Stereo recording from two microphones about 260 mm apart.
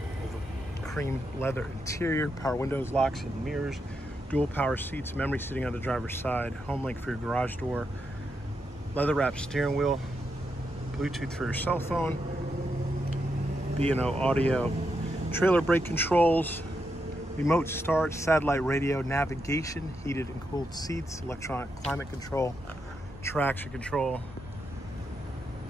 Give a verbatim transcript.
Over cream leather interior, power windows, locks and mirrors, dual power seats, memory seating on the driver's side, home link for your garage door, leather wrapped steering wheel, Bluetooth for your cell phone, B and O audio, trailer brake controls, remote start, satellite radio, navigation, heated and cooled seats, electronic climate control, traction control,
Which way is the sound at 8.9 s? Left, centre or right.
Centre.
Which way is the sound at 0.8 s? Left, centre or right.
Centre.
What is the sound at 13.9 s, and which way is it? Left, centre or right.
Speech, centre.